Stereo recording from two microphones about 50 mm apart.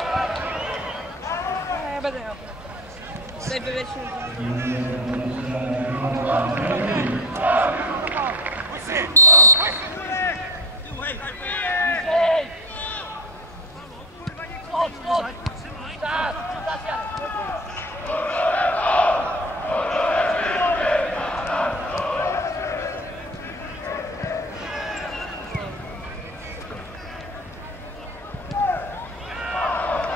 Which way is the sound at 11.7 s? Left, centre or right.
Left.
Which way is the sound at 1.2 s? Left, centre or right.
Left.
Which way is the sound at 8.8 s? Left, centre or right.
Right.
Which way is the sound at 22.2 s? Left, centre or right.
Left.